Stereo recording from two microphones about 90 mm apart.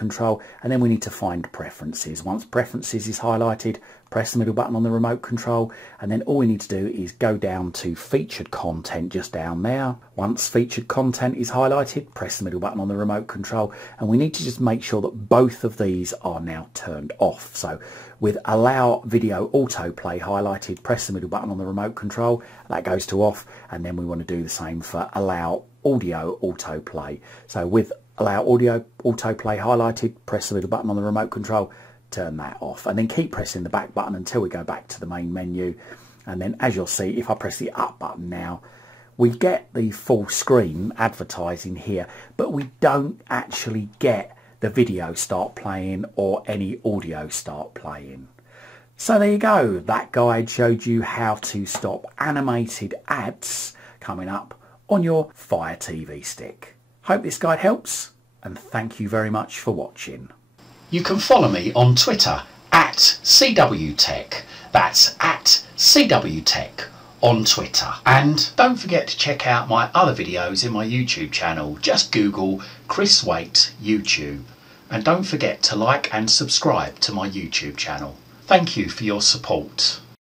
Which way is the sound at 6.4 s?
20° left (ahead or behind).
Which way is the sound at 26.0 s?
25° left (ahead or behind).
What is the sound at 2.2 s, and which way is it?
Speech, 10° left (ahead or behind).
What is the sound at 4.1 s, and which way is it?
Speech, 25° left (ahead or behind).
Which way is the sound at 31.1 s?
60° left (ahead or behind).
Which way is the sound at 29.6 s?
5° left (ahead or behind).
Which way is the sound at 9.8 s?
10° left (ahead or behind).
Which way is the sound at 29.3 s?
25° left (ahead or behind).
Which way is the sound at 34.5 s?
25° left (ahead or behind).